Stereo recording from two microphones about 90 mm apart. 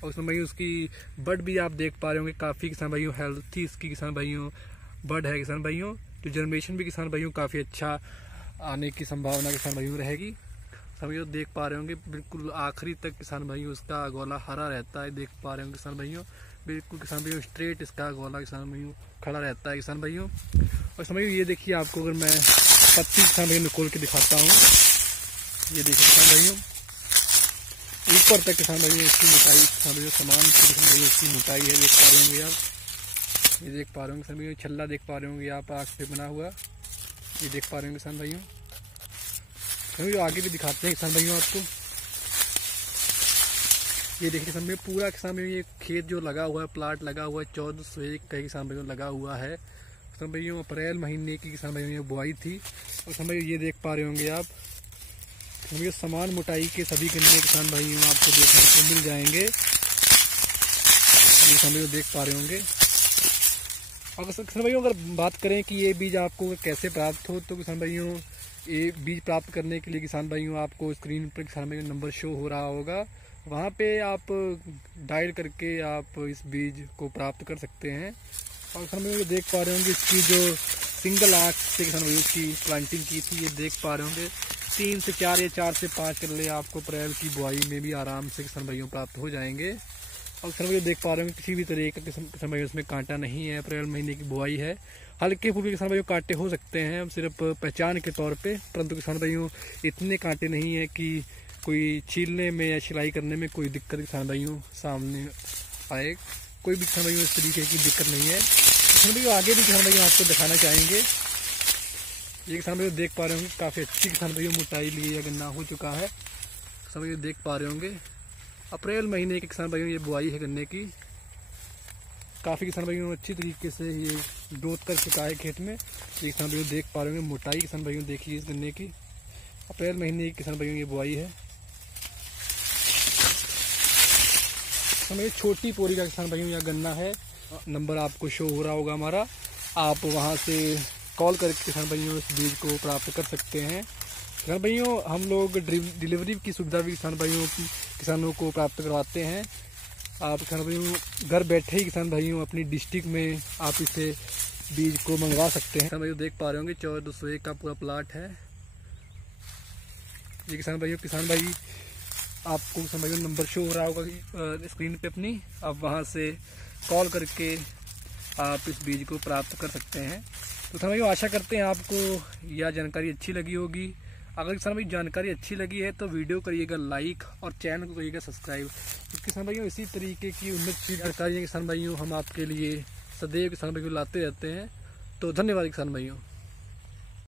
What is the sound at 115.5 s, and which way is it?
Speech, 40° left (ahead or behind).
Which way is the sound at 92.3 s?
Centre (ahead or behind).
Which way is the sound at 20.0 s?
20° left (ahead or behind).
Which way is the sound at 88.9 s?
35° left (ahead or behind).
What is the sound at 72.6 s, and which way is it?
Speech, 30° left (ahead or behind).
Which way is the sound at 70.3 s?
15° left (ahead or behind).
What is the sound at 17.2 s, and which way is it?
Speech, 35° left (ahead or behind).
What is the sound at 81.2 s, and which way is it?
Speech, 25° left (ahead or behind).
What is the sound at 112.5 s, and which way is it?
Speech, 5° left (ahead or behind).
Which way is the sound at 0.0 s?
40° left (ahead or behind).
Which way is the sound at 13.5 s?
30° left (ahead or behind).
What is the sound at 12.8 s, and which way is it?
Speech, 20° left (ahead or behind).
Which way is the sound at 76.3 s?
5° left (ahead or behind).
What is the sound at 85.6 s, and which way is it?
Speech, 5° right (ahead or behind).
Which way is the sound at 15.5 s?
Centre (ahead or behind).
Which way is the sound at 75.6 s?
20° left (ahead or behind).